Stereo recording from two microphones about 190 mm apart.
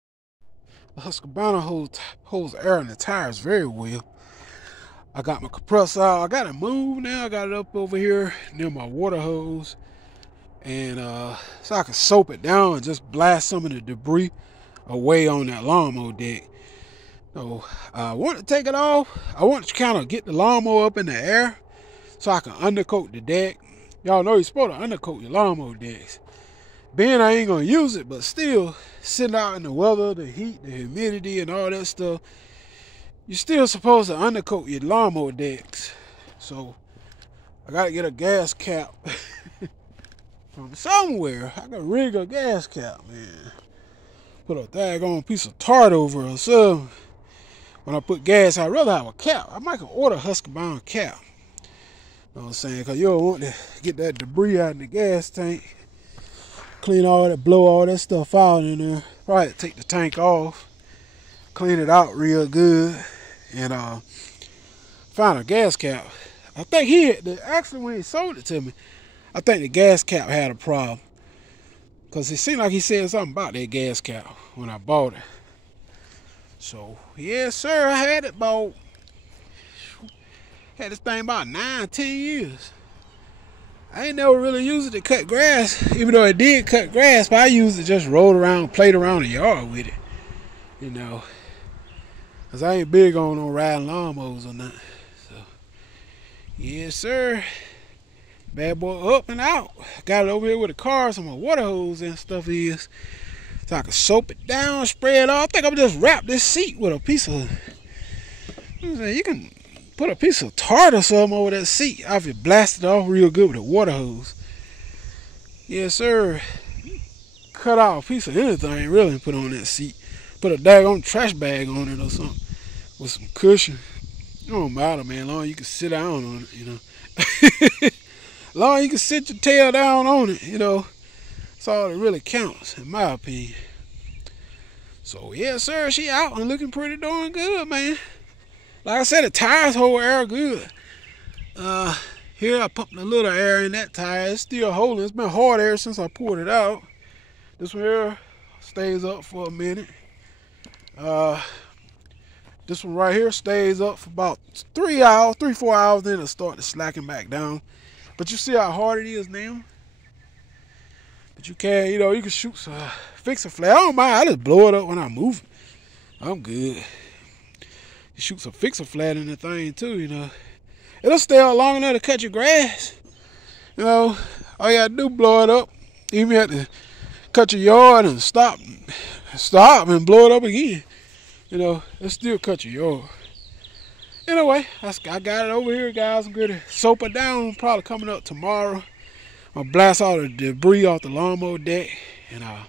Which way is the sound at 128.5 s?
Centre (ahead or behind).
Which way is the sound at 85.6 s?
10° right (ahead or behind).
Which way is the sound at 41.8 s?
25° right (ahead or behind).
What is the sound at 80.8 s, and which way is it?
Speech, centre (ahead or behind).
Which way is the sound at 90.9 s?
5° left (ahead or behind).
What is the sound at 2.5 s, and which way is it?
A man's voice, centre (ahead or behind).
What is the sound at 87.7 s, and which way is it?
Speech, centre (ahead or behind).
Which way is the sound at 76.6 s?
Centre (ahead or behind).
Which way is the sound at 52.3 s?
5° right (ahead or behind).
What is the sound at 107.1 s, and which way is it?
Speech, 5° left (ahead or behind).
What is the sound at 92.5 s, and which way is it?
Speech, centre (ahead or behind).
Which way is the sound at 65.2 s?
5° left (ahead or behind).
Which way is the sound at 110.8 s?
10° right (ahead or behind).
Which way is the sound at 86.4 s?
25° right (ahead or behind).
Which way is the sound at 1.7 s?
35° right (ahead or behind).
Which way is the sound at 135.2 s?
Centre (ahead or behind).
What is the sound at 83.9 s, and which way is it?
Speech, 10° right (ahead or behind).